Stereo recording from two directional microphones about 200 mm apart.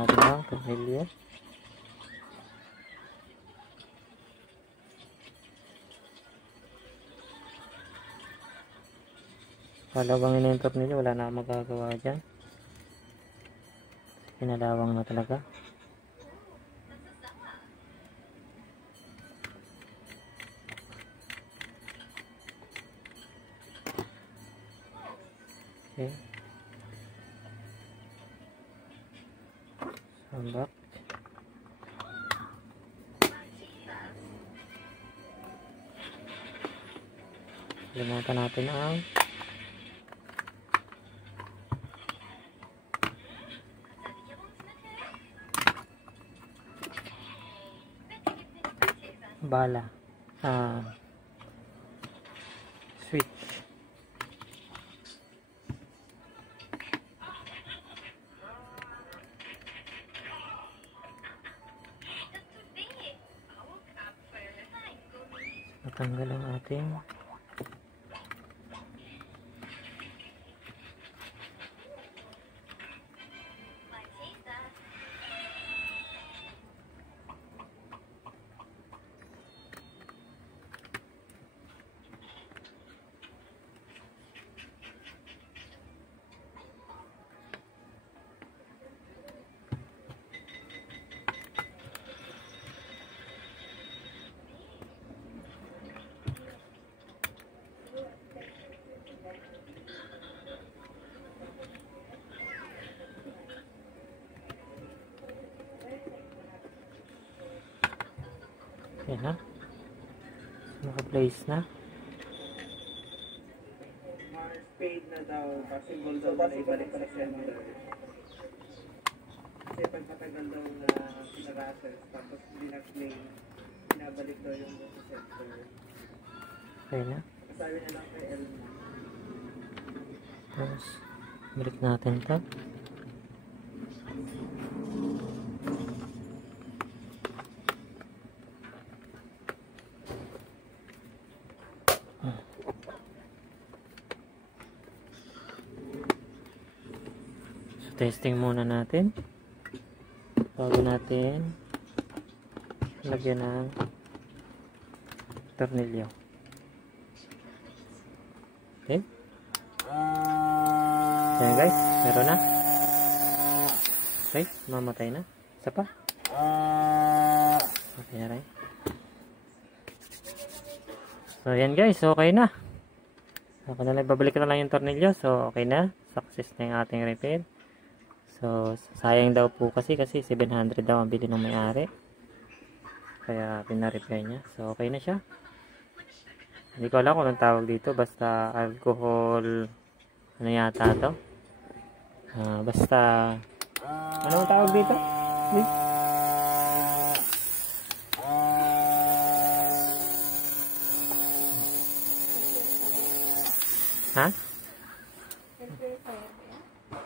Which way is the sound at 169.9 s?
20° right (ahead or behind).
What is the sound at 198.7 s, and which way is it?
Music, 35° left (ahead or behind).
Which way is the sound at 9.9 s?
20° right (ahead or behind).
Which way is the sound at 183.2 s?
10° right (ahead or behind).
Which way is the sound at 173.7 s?
20° left (ahead or behind).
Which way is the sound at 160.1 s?
10° left (ahead or behind).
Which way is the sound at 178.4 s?
20° right (ahead or behind).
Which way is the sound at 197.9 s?
30° left (ahead or behind).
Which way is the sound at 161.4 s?
10° right (ahead or behind).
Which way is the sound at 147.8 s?
Centre (ahead or behind).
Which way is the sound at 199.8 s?
25° left (ahead or behind).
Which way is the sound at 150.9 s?
25° right (ahead or behind).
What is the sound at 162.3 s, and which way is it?
Speech, 10° left (ahead or behind).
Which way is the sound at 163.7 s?
10° right (ahead or behind).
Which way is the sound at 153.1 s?
15° right (ahead or behind).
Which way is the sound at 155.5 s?
10° right (ahead or behind).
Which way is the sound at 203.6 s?
Centre (ahead or behind).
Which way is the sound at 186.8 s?
5° right (ahead or behind).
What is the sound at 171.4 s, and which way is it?
Speech, 5° left (ahead or behind).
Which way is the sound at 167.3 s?
Centre (ahead or behind).